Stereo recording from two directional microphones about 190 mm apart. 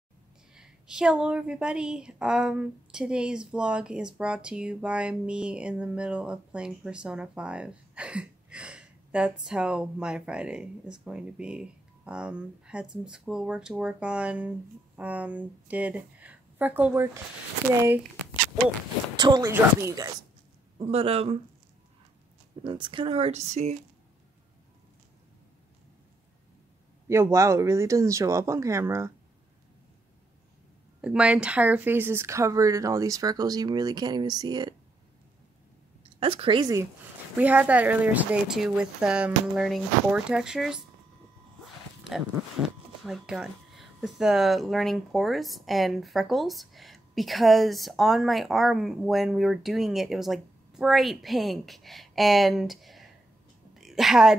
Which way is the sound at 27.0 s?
15° right (ahead or behind).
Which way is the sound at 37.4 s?
10° right (ahead or behind).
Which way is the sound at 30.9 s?
5° right (ahead or behind).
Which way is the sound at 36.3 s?
30° right (ahead or behind).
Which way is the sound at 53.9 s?
Centre (ahead or behind).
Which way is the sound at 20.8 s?
30° right (ahead or behind).